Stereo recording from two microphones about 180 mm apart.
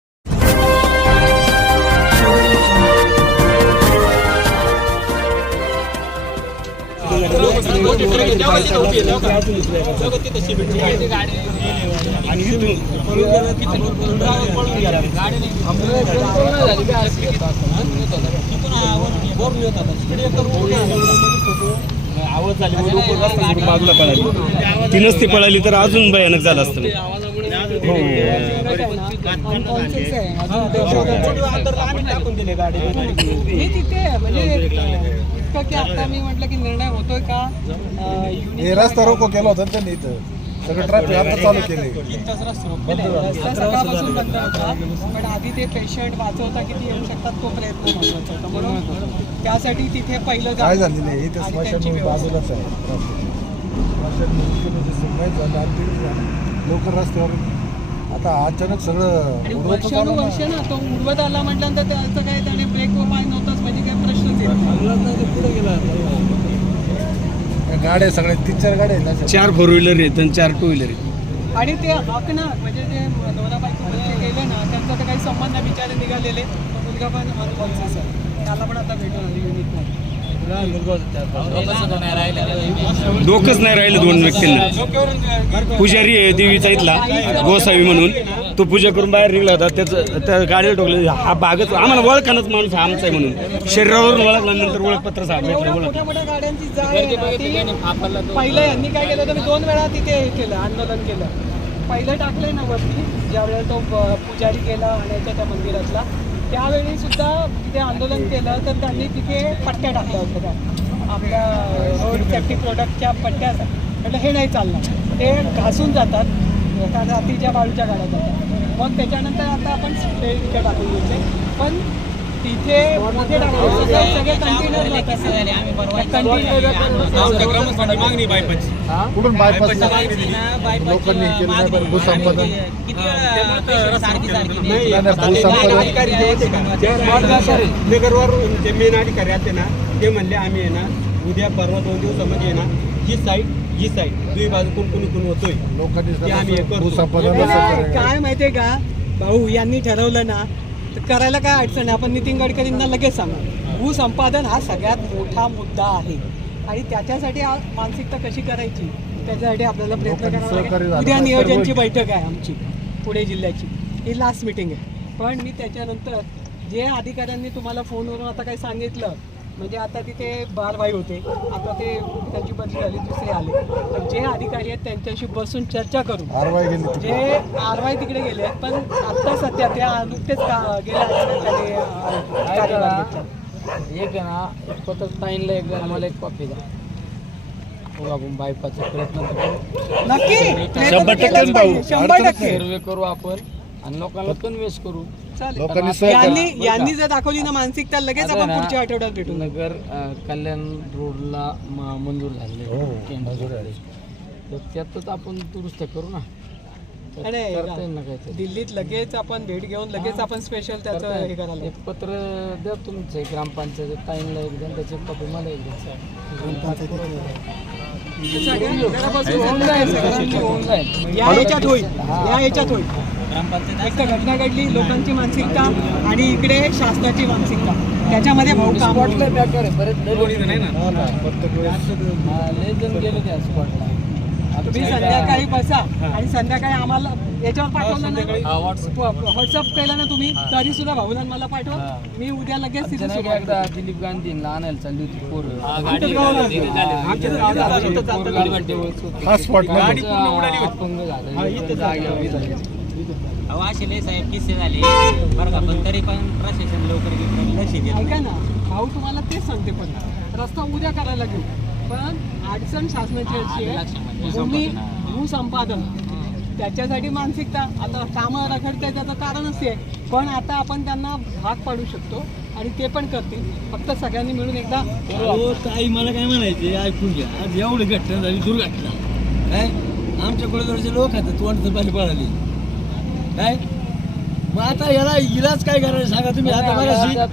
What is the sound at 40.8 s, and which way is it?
Speech, 65° right (ahead or behind).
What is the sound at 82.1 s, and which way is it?
A man's voice, 30° right (ahead or behind).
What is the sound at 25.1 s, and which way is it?
A man's voice, 35° right (ahead or behind).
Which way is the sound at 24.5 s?
70° right (ahead or behind).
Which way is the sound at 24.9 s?
45° right (ahead or behind).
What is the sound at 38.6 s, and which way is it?
A man's voice, 50° right (ahead or behind).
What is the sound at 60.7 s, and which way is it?
Speech, 15° right (ahead or behind).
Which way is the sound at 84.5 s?
40° right (ahead or behind).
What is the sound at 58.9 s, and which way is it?
Speech, 60° right (ahead or behind).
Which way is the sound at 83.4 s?
50° right (ahead or behind).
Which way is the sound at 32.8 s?
60° right (ahead or behind).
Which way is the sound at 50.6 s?
60° right (ahead or behind).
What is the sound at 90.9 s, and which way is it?
A man's voice, 40° right (ahead or behind).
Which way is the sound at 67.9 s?
70° right (ahead or behind).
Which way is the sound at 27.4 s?
65° right (ahead or behind).